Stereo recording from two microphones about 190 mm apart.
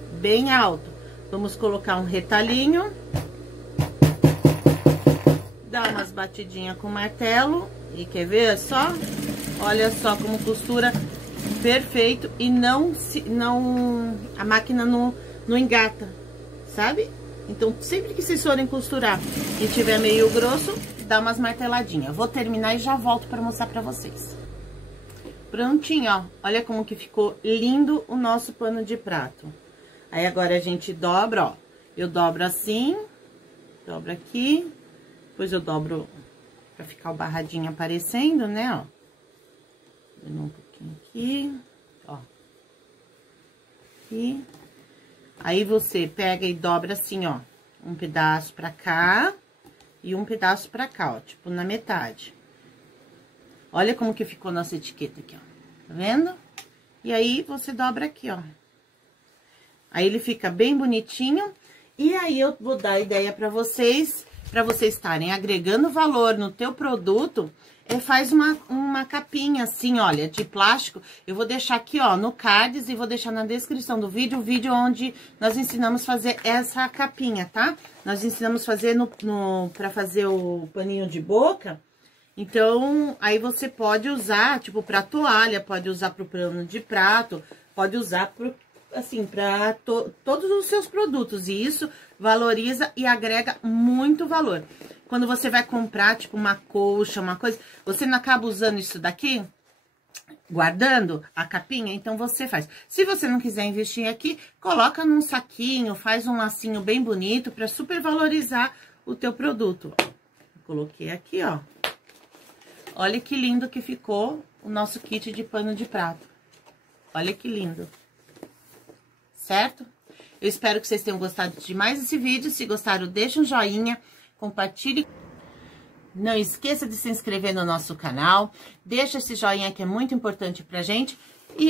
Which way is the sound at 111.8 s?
30° left (ahead or behind).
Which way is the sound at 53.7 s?
5° left (ahead or behind).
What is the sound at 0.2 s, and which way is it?
Speech, 10° left (ahead or behind).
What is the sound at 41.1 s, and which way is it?
Speech, 10° left (ahead or behind).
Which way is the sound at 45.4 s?
5° left (ahead or behind).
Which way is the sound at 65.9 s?
5° left (ahead or behind).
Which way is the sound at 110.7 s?
10° left (ahead or behind).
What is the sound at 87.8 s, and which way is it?
Speech, 10° left (ahead or behind).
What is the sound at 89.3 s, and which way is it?
Speech, 15° left (ahead or behind).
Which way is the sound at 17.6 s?
5° left (ahead or behind).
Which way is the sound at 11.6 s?
5° left (ahead or behind).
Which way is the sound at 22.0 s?
10° left (ahead or behind).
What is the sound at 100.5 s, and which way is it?
Speech, 5° left (ahead or behind).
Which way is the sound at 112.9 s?
5° left (ahead or behind).